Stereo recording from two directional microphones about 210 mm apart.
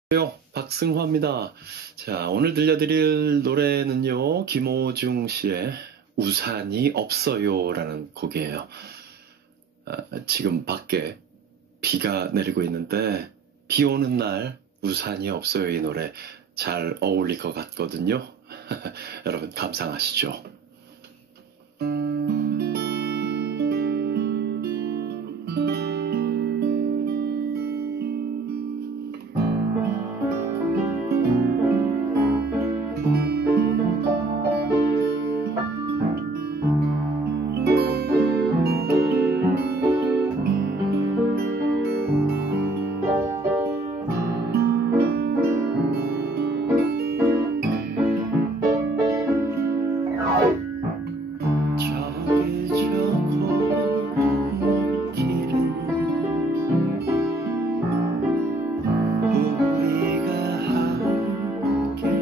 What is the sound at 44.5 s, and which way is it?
Music, 50° right (ahead or behind).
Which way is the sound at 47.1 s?
15° right (ahead or behind).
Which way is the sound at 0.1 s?
50° right (ahead or behind).